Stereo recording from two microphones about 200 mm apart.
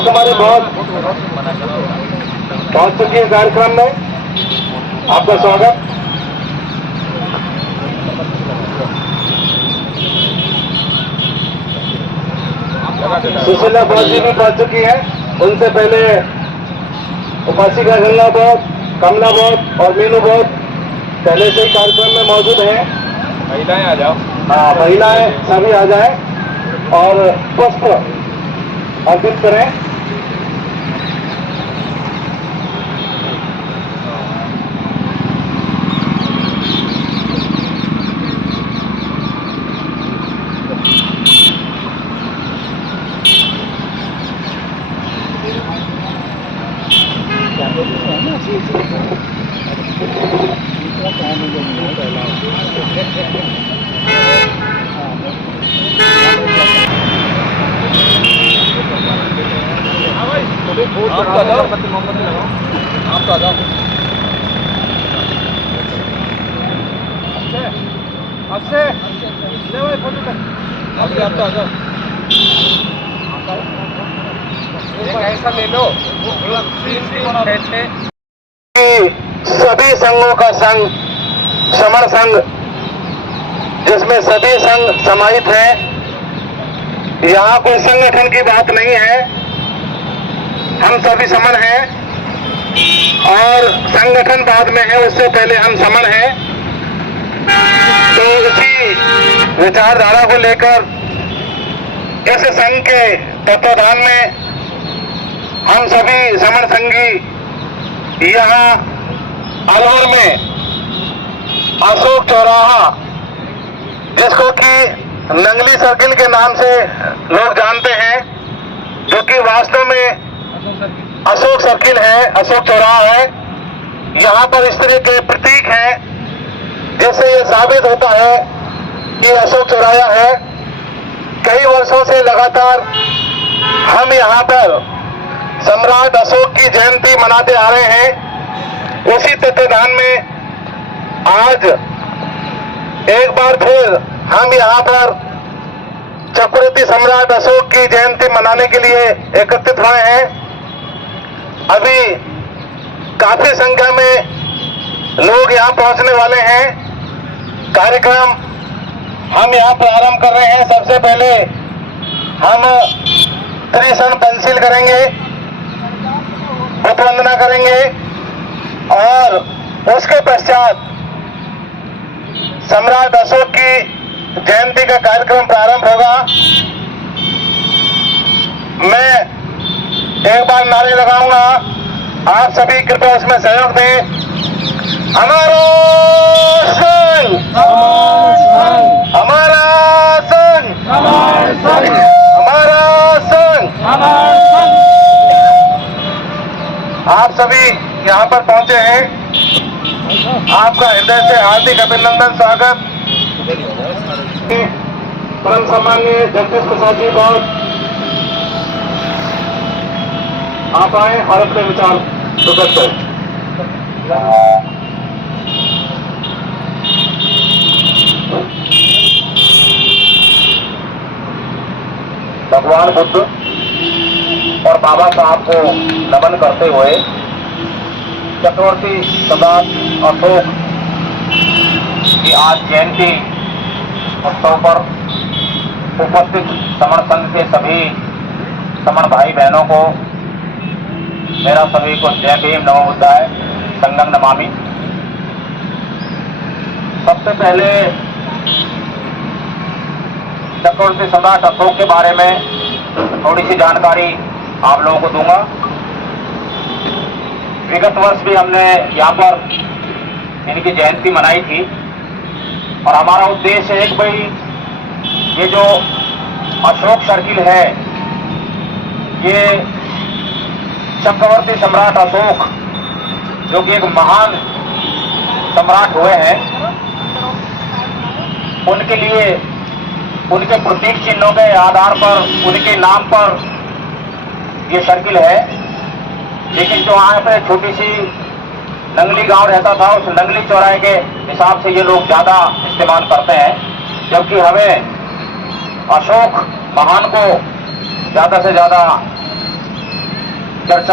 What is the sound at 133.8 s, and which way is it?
A man's voice, 20° right (ahead or behind).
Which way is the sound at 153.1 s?
20° right (ahead or behind).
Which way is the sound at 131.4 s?
20° right (ahead or behind).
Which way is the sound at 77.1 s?
10° left (ahead or behind).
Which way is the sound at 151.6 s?
20° right (ahead or behind).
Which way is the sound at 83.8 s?
20° right (ahead or behind).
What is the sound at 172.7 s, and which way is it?
Speech, 20° right (ahead or behind).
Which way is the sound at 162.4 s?
25° right (ahead or behind).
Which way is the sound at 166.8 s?
15° right (ahead or behind).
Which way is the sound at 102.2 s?
45° right (ahead or behind).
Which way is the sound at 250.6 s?
20° right (ahead or behind).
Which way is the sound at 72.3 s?
35° left (ahead or behind).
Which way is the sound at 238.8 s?
20° right (ahead or behind).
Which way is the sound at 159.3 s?
30° right (ahead or behind).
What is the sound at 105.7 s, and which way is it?
Speech, 40° right (ahead or behind).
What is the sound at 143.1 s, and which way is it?
A man's voice, 25° right (ahead or behind).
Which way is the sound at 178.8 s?
20° right (ahead or behind).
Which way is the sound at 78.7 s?
20° right (ahead or behind).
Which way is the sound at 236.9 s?
20° right (ahead or behind).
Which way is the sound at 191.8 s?
15° right (ahead or behind).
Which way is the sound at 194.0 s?
10° right (ahead or behind).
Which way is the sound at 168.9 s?
15° right (ahead or behind).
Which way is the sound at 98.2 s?
50° right (ahead or behind).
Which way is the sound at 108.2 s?
50° right (ahead or behind).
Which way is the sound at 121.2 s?
20° left (ahead or behind).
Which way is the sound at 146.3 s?
20° right (ahead or behind).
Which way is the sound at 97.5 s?
55° left (ahead or behind).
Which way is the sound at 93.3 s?
50° right (ahead or behind).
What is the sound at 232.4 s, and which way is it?
Speech, 20° right (ahead or behind).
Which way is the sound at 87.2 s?
20° right (ahead or behind).